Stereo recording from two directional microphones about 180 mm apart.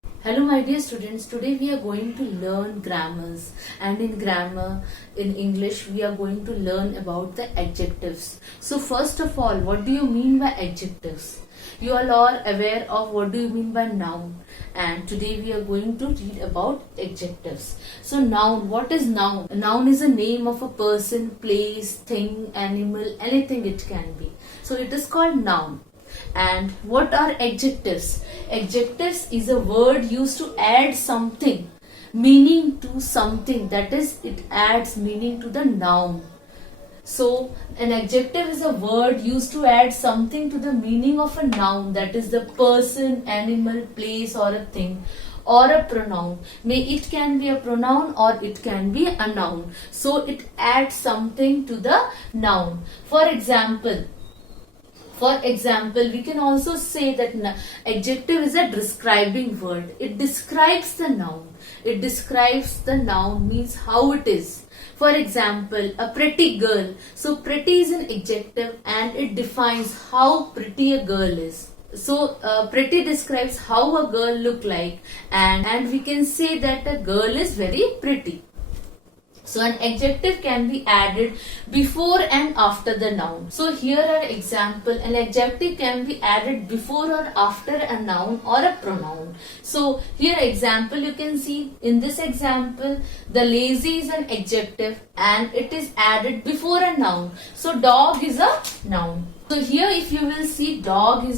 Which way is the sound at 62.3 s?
20° left (ahead or behind).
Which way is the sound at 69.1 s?
20° left (ahead or behind).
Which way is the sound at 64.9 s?
15° left (ahead or behind).